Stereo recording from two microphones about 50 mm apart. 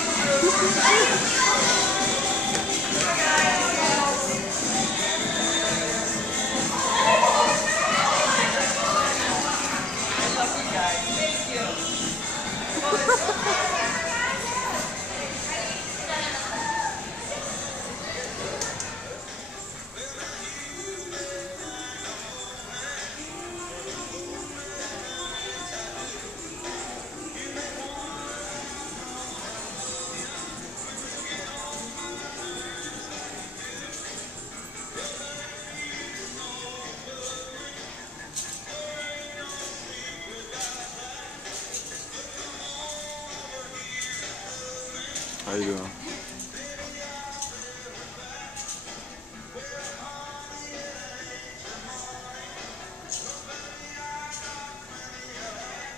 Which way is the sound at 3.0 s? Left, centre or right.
Centre.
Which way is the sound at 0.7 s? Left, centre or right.
Centre.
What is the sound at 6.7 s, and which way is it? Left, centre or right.
Music, centre.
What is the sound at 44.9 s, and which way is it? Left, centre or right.
Music, centre.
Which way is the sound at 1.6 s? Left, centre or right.
Left.